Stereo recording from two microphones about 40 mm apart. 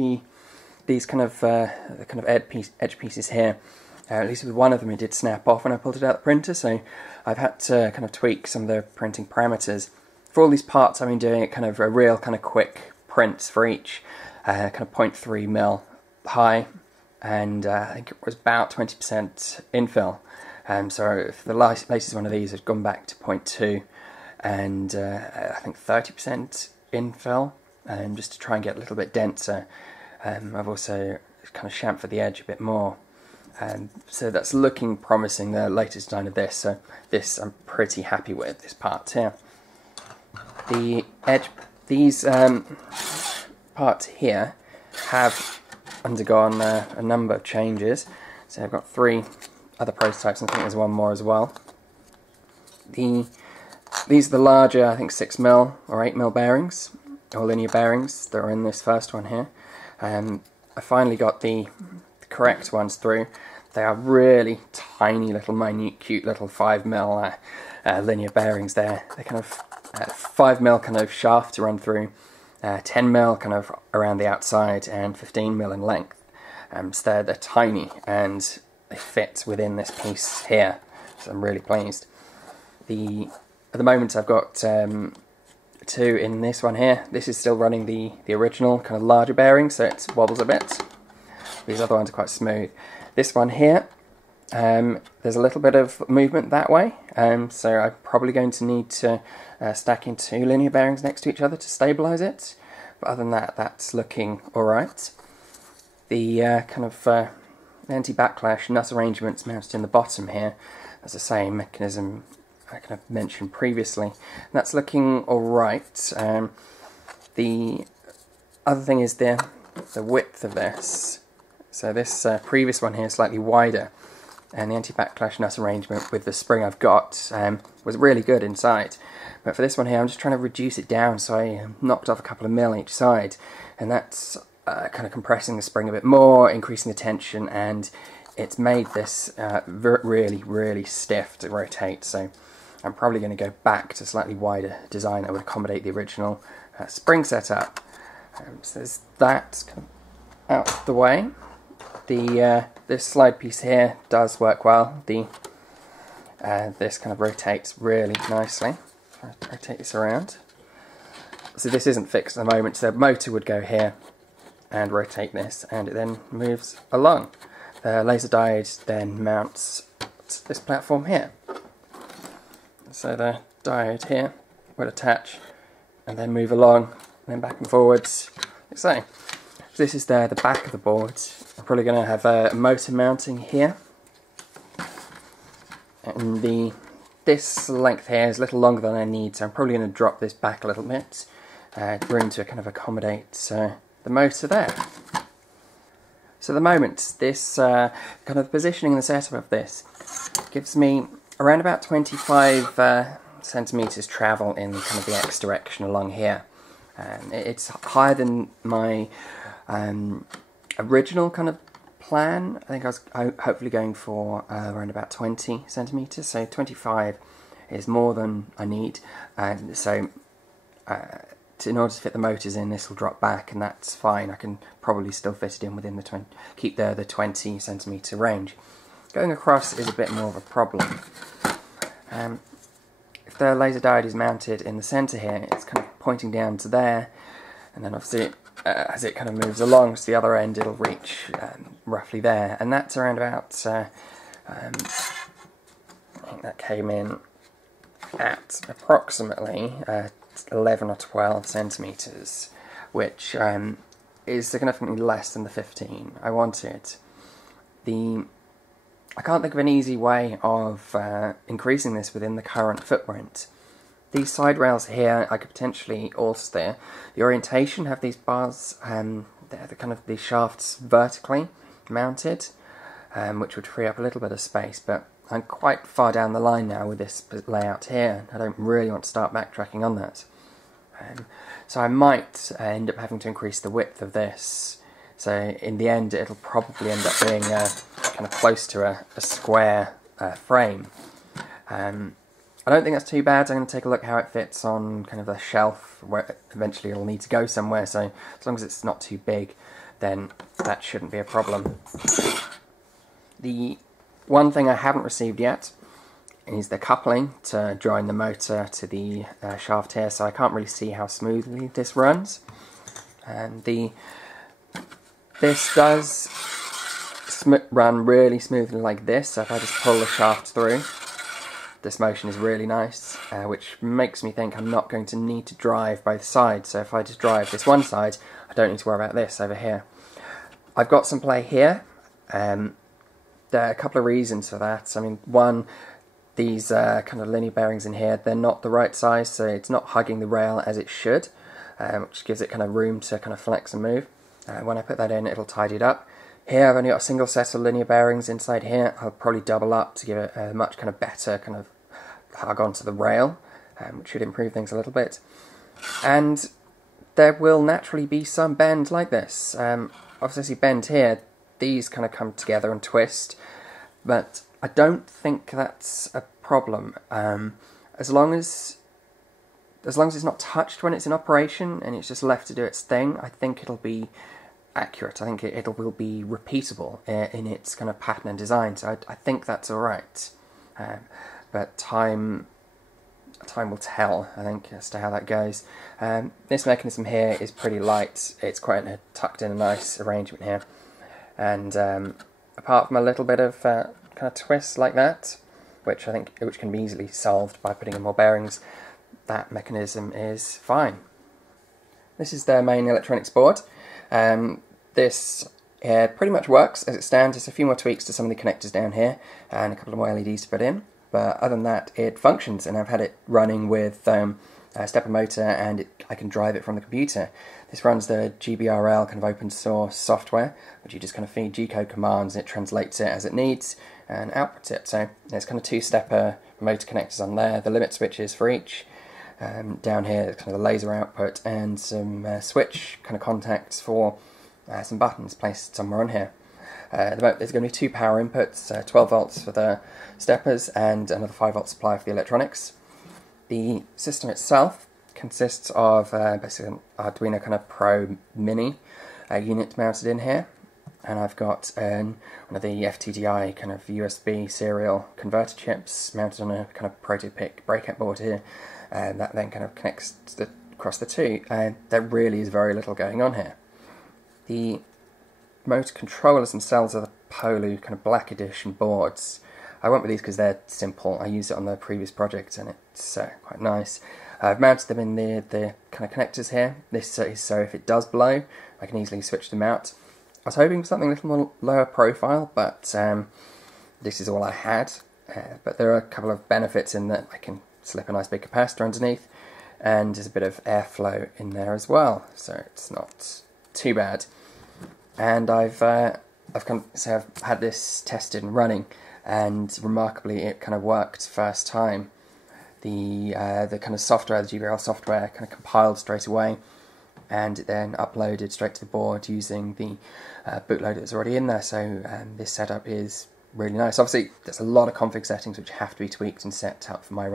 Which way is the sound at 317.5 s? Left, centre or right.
Centre.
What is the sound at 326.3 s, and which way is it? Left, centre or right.
Speech, centre.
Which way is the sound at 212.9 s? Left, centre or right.
Centre.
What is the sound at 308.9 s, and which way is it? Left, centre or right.
Speech, centre.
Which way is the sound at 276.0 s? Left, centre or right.
Centre.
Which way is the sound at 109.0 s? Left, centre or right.
Right.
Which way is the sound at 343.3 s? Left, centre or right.
Centre.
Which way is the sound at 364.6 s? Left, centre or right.
Centre.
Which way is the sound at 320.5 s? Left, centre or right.
Centre.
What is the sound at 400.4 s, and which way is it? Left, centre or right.
Speech, centre.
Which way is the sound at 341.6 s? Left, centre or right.
Centre.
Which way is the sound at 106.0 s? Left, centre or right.
Centre.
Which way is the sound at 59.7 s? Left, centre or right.
Centre.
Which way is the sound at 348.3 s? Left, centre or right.
Right.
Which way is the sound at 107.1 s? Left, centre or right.
Centre.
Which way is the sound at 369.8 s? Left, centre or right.
Centre.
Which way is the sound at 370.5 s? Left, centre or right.
Centre.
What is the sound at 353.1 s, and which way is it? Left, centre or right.
Speech, centre.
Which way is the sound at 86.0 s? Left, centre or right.
Centre.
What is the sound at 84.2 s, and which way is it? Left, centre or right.
Speech, centre.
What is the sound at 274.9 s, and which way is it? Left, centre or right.
Speech, centre.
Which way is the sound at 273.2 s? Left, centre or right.
Centre.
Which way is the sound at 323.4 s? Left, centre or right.
Centre.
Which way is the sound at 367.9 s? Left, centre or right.
Right.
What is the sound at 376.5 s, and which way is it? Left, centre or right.
Speech, centre.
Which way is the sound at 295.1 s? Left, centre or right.
Centre.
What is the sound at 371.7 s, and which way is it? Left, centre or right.
Speech, right.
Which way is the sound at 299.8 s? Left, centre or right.
Centre.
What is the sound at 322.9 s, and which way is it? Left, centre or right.
Speech, centre.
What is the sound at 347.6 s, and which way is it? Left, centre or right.
Speech, centre.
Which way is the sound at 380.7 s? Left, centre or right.
Right.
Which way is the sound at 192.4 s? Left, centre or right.
Right.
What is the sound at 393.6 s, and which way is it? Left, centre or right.
Speech, right.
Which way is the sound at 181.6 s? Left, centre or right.
Centre.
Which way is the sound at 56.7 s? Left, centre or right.
Centre.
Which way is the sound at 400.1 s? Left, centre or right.
Centre.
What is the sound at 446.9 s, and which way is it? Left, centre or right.
Speech, centre.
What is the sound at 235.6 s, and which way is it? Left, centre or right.
Speech, centre.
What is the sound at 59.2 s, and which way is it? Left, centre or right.
Speech, centre.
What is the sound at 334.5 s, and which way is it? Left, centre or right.
Speech, right.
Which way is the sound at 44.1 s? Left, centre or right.
Centre.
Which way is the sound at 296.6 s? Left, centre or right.
Centre.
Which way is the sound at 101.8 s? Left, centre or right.
Centre.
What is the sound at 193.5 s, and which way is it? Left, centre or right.
Speech, centre.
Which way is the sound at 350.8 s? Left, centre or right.
Right.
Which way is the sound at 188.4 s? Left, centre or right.
Centre.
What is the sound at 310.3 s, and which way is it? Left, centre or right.
Speech, centre.